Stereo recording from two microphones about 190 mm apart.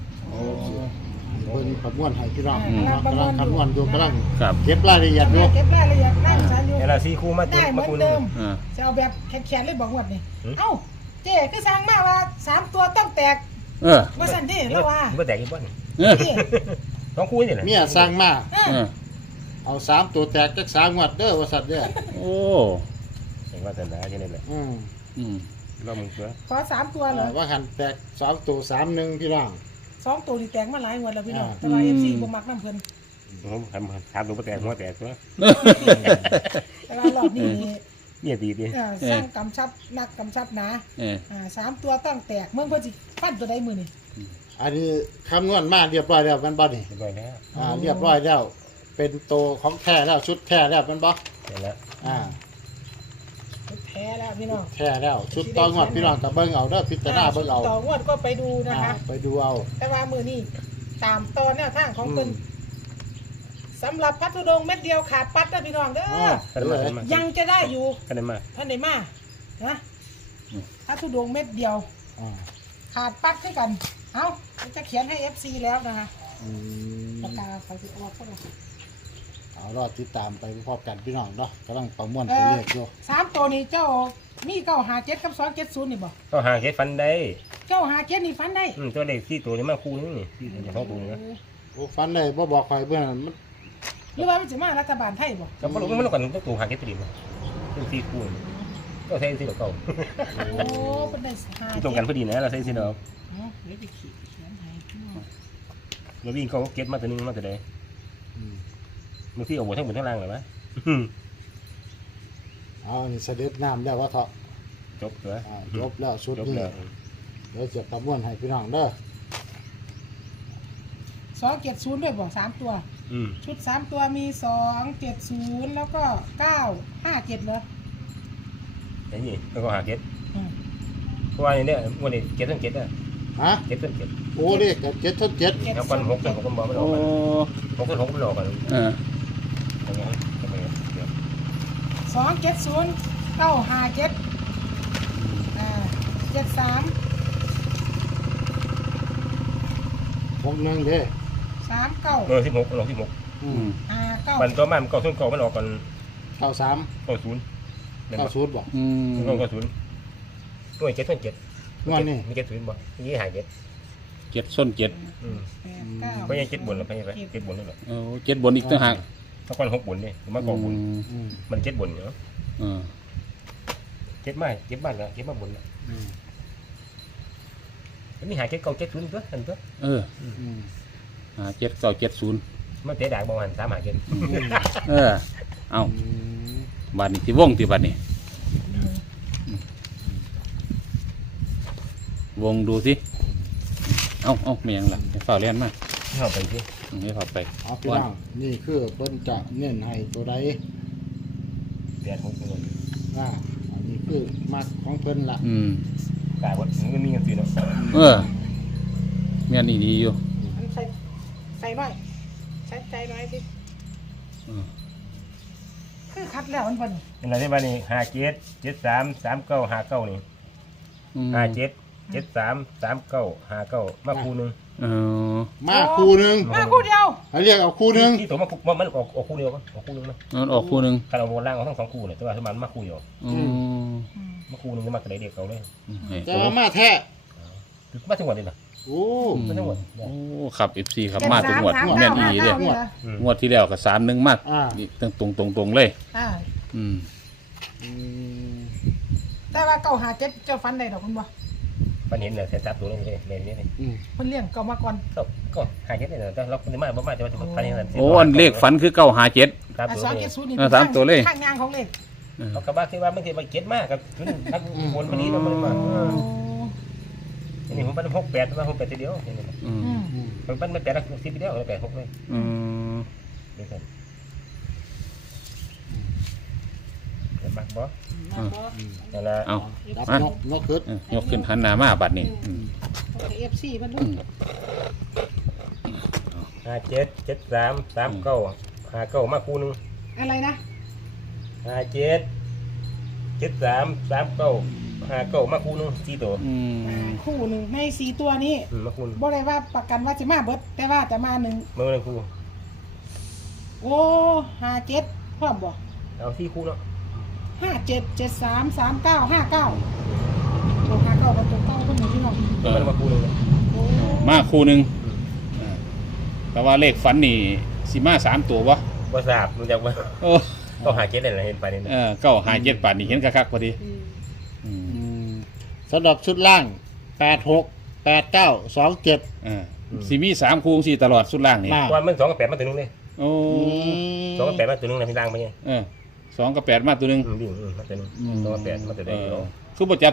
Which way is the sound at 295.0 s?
Centre (ahead or behind).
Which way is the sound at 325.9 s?
45° left (ahead or behind).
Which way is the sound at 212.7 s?
Centre (ahead or behind).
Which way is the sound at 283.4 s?
40° left (ahead or behind).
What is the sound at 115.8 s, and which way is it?
Speech, 45° left (ahead or behind).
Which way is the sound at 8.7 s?
35° left (ahead or behind).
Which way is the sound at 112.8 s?
50° left (ahead or behind).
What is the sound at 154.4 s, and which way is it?
Speech, centre (ahead or behind).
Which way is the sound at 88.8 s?
5° left (ahead or behind).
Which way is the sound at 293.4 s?
5° right (ahead or behind).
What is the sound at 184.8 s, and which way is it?
Speech, 15° right (ahead or behind).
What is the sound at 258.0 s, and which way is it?
Speech, 10° left (ahead or behind).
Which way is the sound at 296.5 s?
30° right (ahead or behind).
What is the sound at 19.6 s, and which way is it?
Speech, 50° left (ahead or behind).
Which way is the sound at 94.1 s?
30° left (ahead or behind).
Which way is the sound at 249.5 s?
25° left (ahead or behind).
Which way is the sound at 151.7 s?
35° left (ahead or behind).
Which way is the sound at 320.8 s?
15° right (ahead or behind).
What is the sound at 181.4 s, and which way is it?
Speech, 20° right (ahead or behind).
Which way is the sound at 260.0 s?
25° left (ahead or behind).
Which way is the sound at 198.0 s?
55° left (ahead or behind).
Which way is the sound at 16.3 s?
5° left (ahead or behind).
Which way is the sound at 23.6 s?
5° right (ahead or behind).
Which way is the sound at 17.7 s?
50° left (ahead or behind).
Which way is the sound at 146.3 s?
35° left (ahead or behind).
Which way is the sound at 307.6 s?
35° left (ahead or behind).